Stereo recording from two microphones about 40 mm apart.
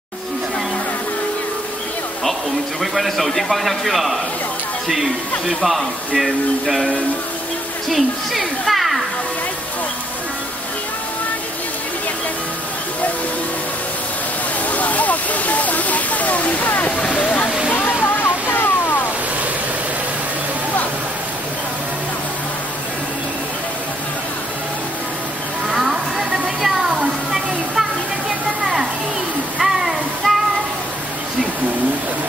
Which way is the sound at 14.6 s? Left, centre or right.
Left.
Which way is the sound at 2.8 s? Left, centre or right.
Centre.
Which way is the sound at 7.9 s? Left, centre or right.
Centre.